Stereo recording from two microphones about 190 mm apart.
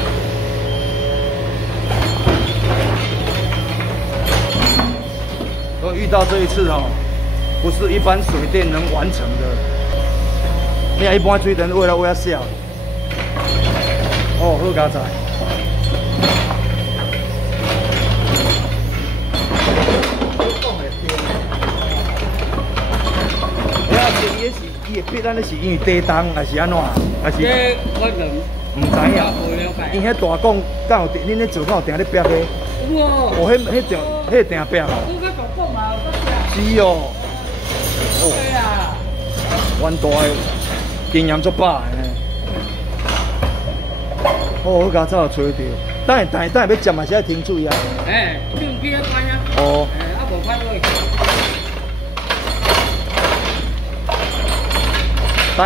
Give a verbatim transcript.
都遇到这一次哦，不是一般水电能完成的。你看一般水电为了为了小，哦，好加载。 也是伊的撇咱咧是因为地动还是安怎？还是？这我唔唔知影。因遐大讲敢有恁咧做敢有定咧撇咧？有哦。哦，迄迄定迄定撇啊。你个大讲嘛有得撇。是哦。对啊。阮大个经验足饱诶。哦，好佳早就找着。等下等下等下要接嘛是爱停注意啊。哎，停去遐关啊。哦。哎，啊无关落去。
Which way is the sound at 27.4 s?
55° left (ahead or behind).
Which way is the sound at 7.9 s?
5° left (ahead or behind).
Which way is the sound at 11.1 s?
5° left (ahead or behind).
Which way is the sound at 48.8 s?
65° left (ahead or behind).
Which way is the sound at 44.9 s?
10° left (ahead or behind).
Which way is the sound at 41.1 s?
Centre (ahead or behind).